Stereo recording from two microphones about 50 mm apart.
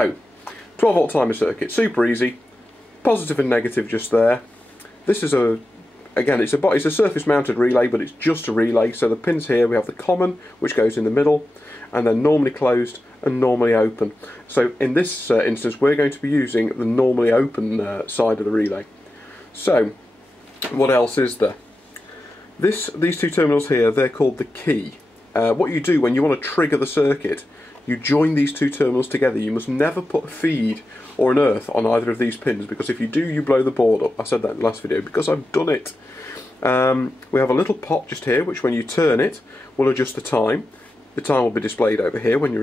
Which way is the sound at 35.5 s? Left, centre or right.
Left.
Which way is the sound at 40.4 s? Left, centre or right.
Left.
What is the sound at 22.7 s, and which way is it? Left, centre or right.
Speech, left.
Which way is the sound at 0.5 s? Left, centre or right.
Left.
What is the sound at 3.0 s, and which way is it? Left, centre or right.
Speech, left.